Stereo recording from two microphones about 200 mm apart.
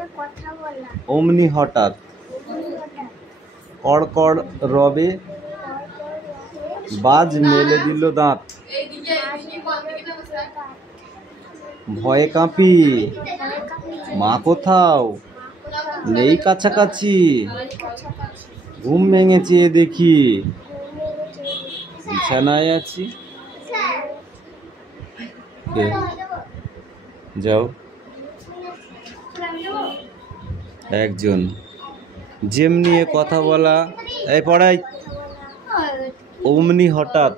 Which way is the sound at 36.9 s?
35° right (ahead or behind).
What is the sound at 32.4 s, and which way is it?
Speech, 50° right (ahead or behind).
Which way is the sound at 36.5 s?
55° right (ahead or behind).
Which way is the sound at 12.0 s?
20° right (ahead or behind).